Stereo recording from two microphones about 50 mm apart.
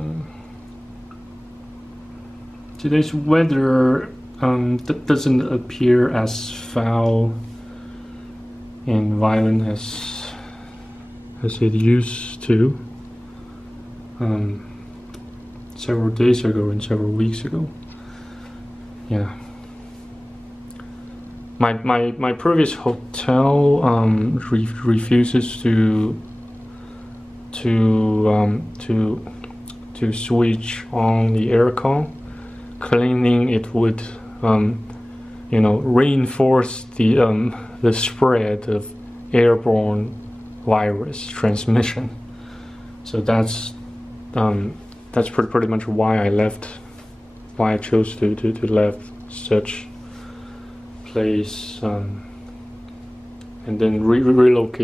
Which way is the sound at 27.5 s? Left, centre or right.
Centre.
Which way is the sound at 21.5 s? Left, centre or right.
Centre.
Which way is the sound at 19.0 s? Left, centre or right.
Centre.